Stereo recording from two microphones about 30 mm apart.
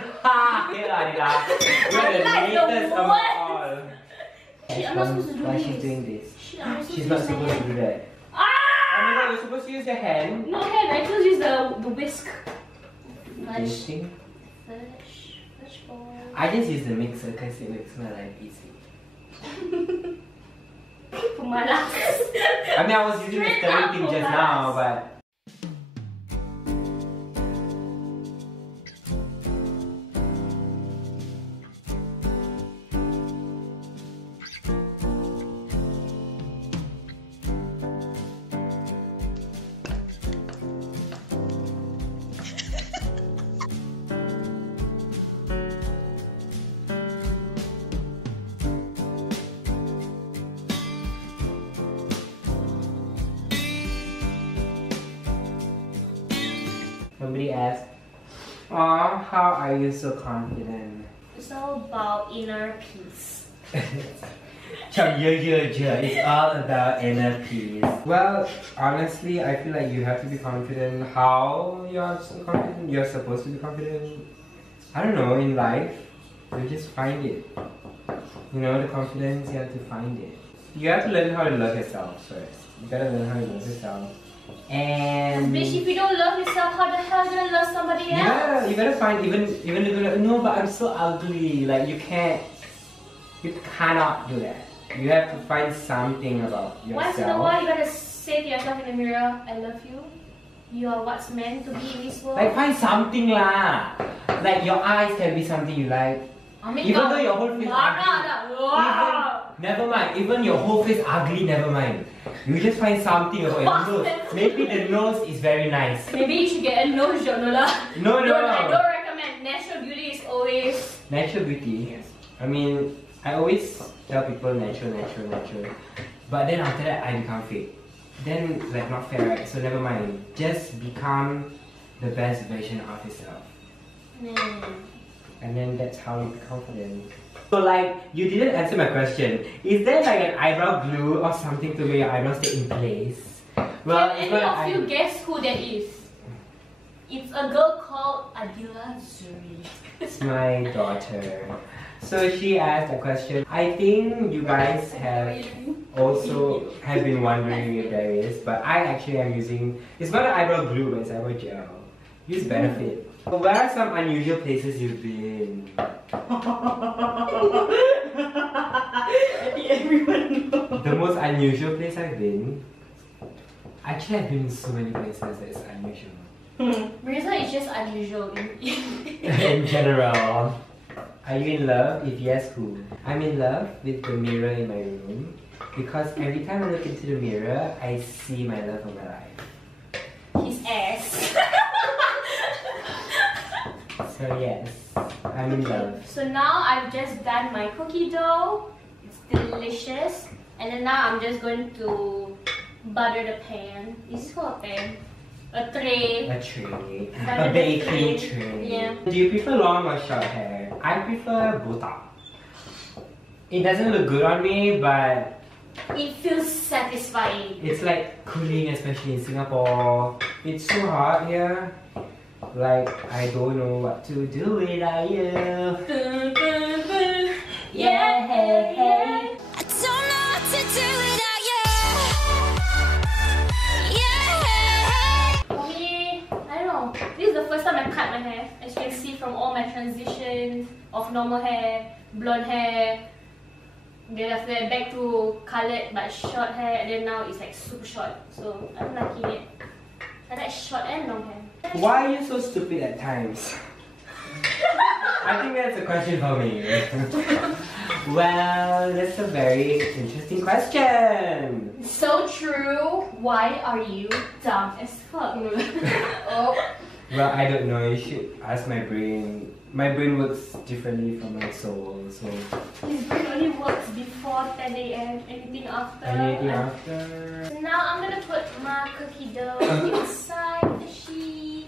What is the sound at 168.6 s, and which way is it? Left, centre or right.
Chuckle, right.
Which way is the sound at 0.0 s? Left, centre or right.
Centre.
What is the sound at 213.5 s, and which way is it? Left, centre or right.
A woman's voice, centre.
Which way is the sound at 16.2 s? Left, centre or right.
Centre.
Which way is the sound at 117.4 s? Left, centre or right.
Centre.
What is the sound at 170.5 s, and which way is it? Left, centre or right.
A woman's voice, centre.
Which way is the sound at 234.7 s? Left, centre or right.
Centre.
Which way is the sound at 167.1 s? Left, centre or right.
Right.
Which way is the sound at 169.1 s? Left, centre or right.
Centre.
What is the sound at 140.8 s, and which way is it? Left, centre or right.
Speech, centre.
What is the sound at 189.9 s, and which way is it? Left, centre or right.
Chuckle, centre.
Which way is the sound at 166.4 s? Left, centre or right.
Centre.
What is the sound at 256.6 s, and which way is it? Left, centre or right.
A man's voice, centre.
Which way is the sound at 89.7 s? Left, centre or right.
Centre.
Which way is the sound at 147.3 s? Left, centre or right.
Centre.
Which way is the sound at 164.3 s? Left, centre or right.
Centre.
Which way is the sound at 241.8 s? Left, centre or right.
Centre.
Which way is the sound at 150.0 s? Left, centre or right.
Centre.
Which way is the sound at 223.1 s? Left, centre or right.
Centre.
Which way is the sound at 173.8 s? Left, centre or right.
Centre.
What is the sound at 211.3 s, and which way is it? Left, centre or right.
Speech, centre.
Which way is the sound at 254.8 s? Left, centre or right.
Centre.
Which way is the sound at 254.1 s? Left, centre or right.
Centre.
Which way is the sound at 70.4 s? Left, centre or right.
Centre.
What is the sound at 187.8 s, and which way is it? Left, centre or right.
A woman's voice, centre.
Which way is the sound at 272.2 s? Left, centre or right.
Centre.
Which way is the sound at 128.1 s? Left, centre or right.
Centre.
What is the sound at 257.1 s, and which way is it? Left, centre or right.
A woman's voice, centre.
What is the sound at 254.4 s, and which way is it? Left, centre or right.
Laughter, centre.